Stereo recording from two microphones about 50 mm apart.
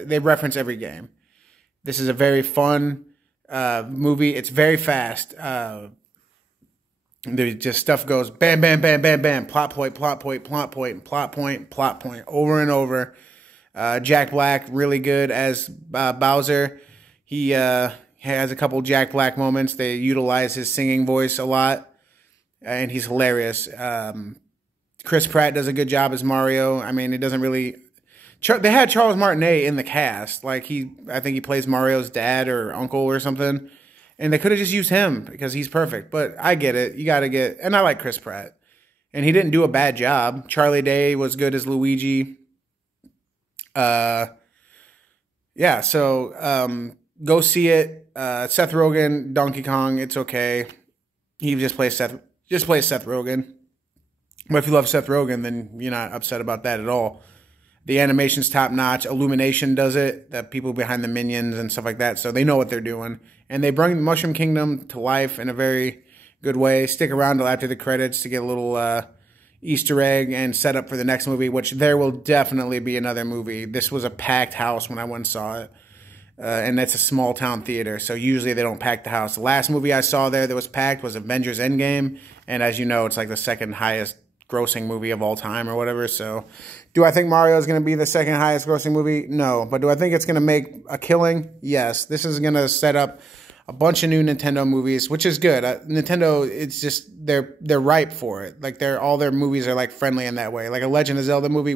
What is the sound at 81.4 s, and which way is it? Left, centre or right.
Speech, left.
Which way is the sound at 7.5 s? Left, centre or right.
Left.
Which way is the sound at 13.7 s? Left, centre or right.
Left.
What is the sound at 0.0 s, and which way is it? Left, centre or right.
Speech, left.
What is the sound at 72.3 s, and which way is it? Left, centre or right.
A man's voice, left.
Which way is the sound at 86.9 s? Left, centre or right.
Left.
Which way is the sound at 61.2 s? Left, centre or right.
Left.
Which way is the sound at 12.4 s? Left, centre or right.
Left.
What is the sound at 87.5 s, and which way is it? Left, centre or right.
A man's voice, left.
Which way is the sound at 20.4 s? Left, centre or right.
Left.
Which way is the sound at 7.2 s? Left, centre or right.
Centre.